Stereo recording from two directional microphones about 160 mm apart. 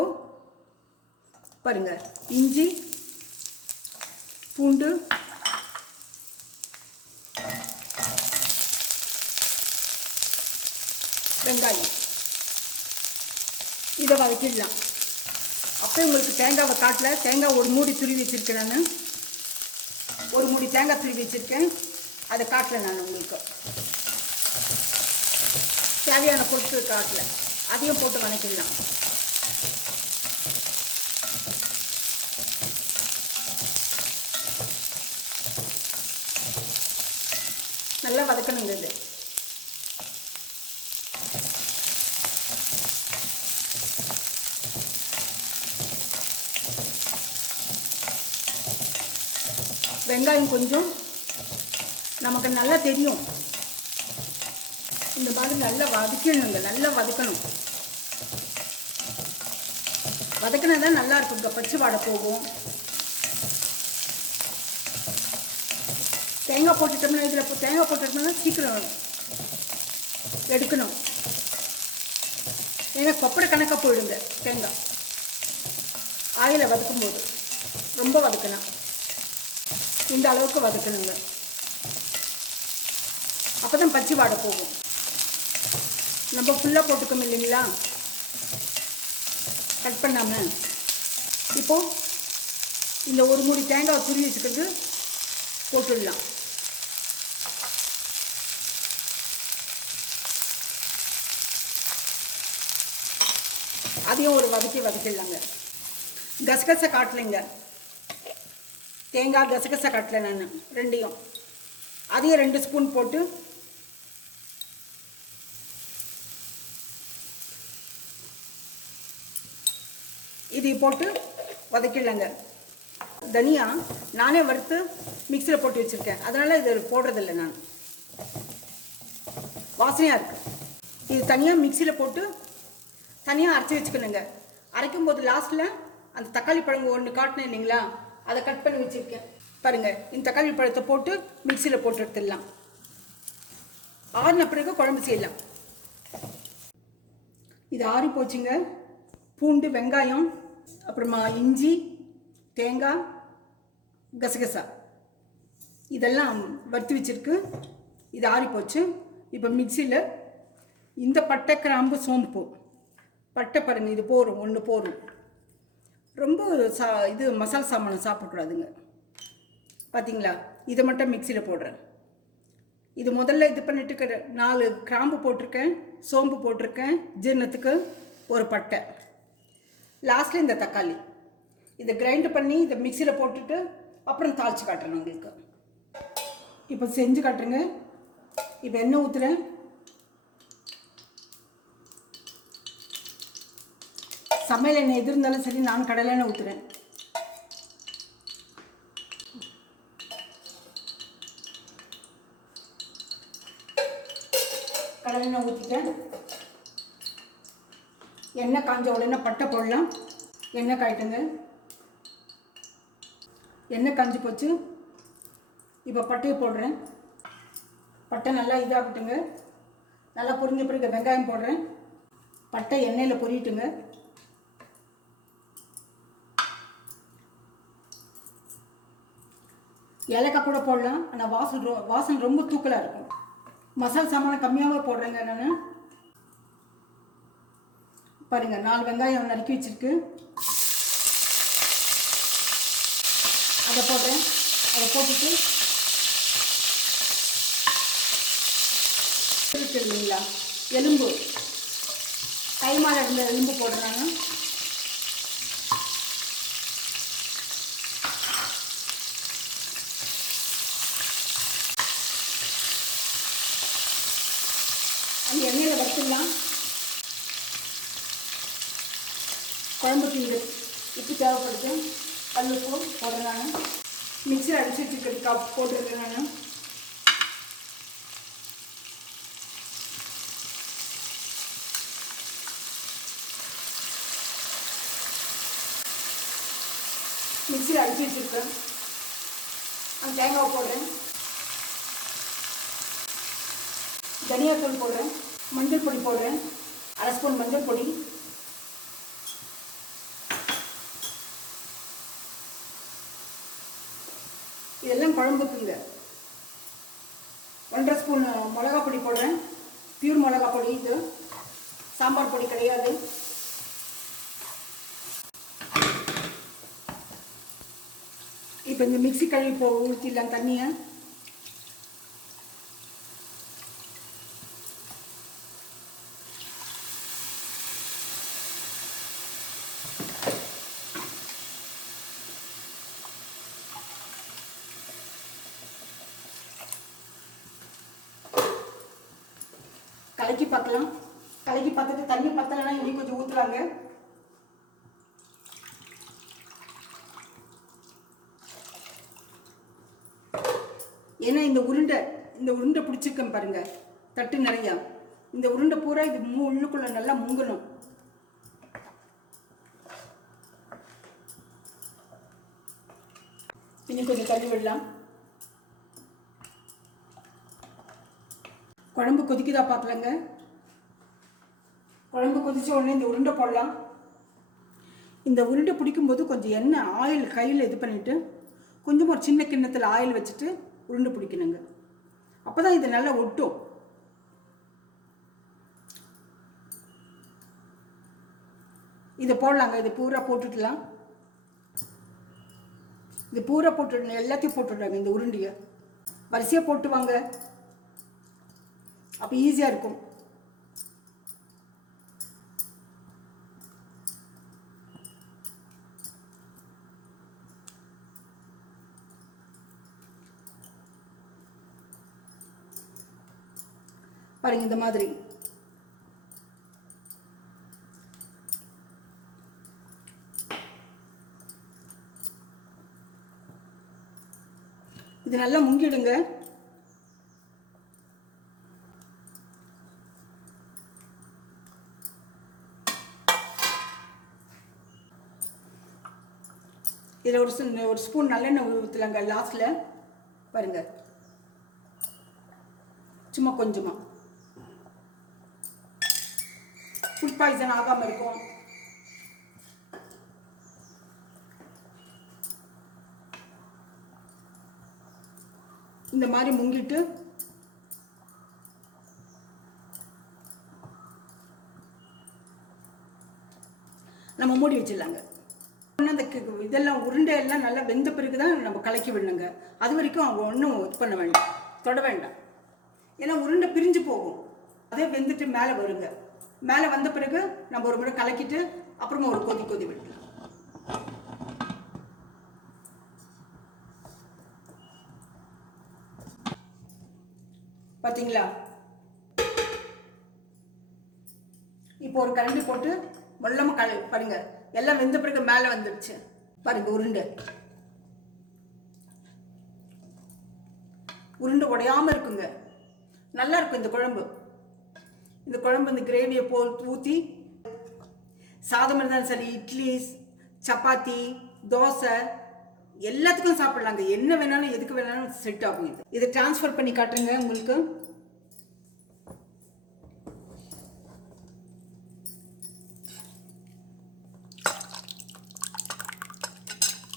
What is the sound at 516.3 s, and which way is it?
Speech, 75° left (ahead or behind).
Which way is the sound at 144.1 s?
75° left (ahead or behind).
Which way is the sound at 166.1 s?
85° left.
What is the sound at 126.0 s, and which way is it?
A woman's voice, 85° left.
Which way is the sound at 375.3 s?
90° left.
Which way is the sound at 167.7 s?
90° left.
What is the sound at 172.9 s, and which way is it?
A man's voice, 90° left.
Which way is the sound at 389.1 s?
85° left.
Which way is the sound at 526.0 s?
10° right (ahead or behind).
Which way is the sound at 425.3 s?
75° left (ahead or behind).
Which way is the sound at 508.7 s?
90° left.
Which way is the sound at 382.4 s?
80° left.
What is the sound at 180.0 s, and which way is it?
A woman's voice, 75° left (ahead or behind).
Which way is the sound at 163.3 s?
90° left.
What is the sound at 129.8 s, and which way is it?
A woman's voice, 90° left.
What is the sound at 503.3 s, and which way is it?
Speech, 90° left.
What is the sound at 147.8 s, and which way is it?
A woman's voice, 70° left (ahead or behind).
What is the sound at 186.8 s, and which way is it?
A woman's voice, 70° left (ahead or behind).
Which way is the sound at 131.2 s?
85° left.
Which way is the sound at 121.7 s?
90° left.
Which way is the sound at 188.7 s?
70° left (ahead or behind).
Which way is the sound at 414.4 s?
65° left (ahead or behind).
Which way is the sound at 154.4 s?
90° left.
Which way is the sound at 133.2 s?
90° left.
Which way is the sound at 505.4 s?
90° left.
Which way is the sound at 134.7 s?
90° left.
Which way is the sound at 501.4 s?
90° left.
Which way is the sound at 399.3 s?
70° left (ahead or behind).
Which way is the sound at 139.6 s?
90° left.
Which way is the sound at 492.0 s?
75° left (ahead or behind).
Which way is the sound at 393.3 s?
70° left (ahead or behind).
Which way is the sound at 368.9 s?
85° left.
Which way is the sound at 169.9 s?
90° left.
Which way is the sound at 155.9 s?
90° left.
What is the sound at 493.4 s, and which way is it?
A woman's voice, 90° left.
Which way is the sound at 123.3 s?
90° left.